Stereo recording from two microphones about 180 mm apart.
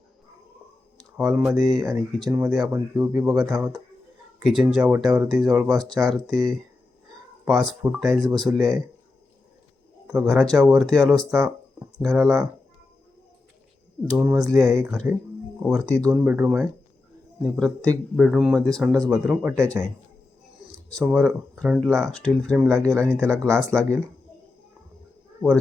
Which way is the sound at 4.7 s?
5° right (ahead or behind).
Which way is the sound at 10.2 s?
Centre (ahead or behind).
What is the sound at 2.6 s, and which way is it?
Speech, 20° right (ahead or behind).